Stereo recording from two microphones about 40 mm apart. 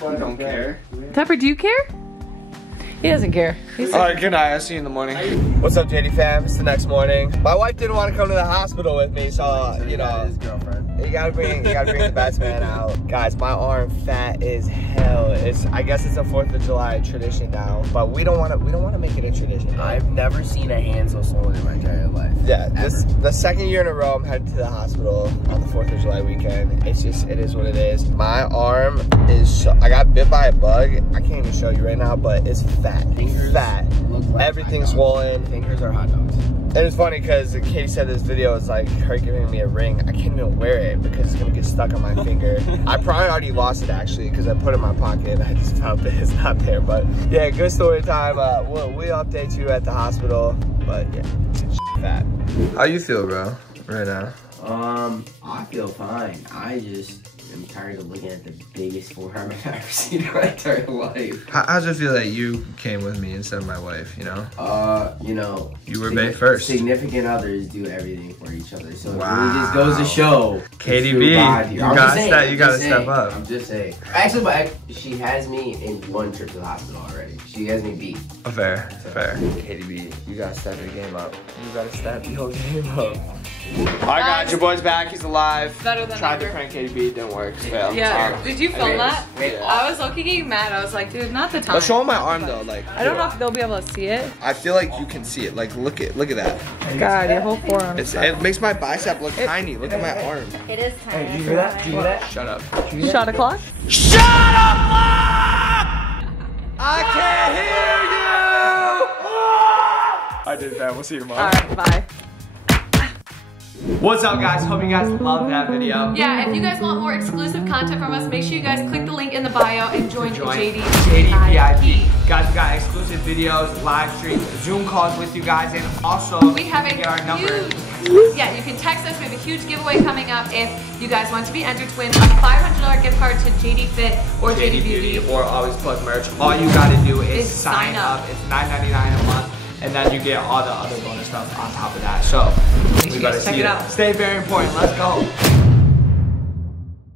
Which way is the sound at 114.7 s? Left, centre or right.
Left.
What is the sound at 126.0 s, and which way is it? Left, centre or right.
Speech, left.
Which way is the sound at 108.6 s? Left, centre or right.
Centre.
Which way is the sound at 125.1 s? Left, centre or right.
Centre.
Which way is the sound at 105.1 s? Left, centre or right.
Centre.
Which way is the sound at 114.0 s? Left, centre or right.
Left.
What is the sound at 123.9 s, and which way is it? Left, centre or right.
A man's voice, left.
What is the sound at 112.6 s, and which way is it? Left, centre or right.
Music, centre.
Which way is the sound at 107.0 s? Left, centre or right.
Centre.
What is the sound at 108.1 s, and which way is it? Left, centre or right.
Music, left.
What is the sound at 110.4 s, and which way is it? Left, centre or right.
Music, left.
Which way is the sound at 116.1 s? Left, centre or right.
Right.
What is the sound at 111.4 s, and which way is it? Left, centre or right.
A woman's voice, centre.